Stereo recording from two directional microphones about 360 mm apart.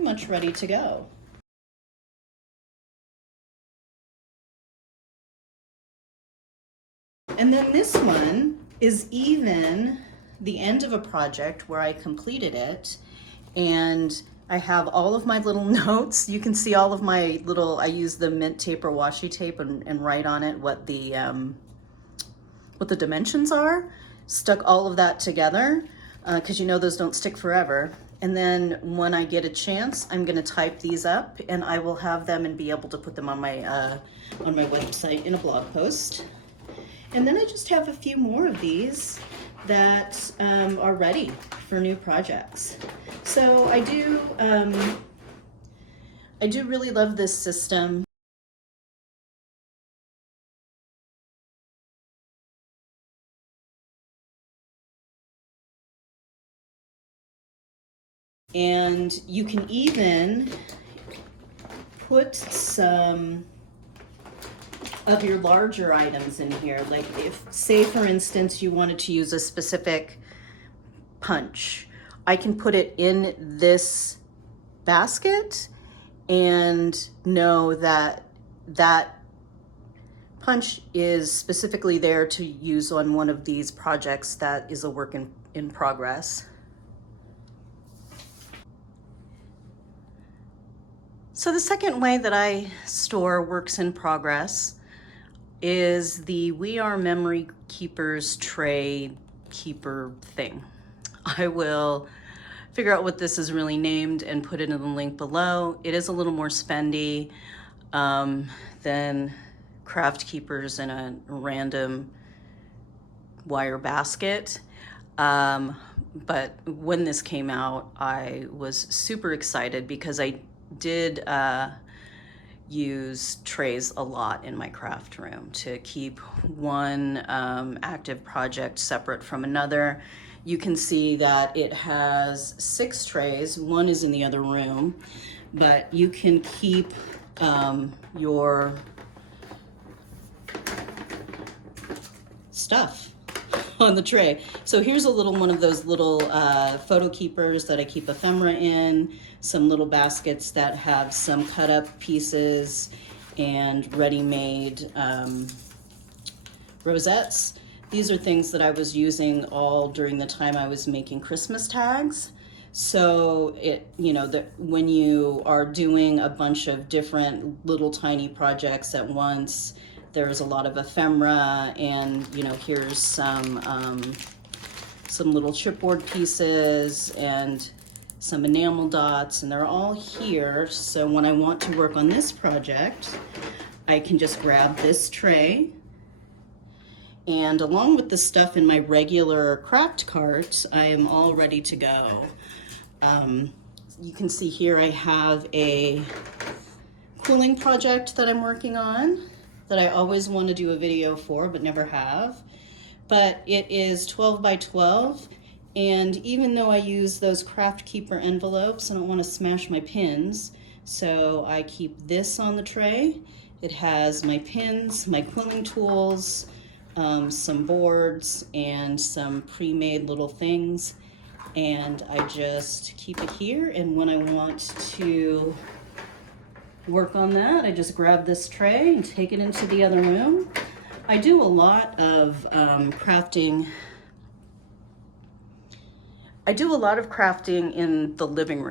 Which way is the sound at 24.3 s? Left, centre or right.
Centre.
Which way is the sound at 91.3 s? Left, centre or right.
Centre.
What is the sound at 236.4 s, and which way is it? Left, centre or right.
A woman's voice, centre.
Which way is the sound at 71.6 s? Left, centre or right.
Centre.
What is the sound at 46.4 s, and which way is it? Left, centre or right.
Speech, centre.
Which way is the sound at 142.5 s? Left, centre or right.
Centre.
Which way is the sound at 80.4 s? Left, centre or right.
Centre.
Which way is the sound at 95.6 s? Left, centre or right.
Centre.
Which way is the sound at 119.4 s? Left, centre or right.
Centre.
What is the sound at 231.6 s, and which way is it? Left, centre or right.
Speech, centre.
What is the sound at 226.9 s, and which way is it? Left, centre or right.
Speech, right.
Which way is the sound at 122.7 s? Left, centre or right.
Centre.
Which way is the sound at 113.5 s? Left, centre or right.
Centre.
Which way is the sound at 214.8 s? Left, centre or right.
Centre.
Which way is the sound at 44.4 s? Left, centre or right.
Right.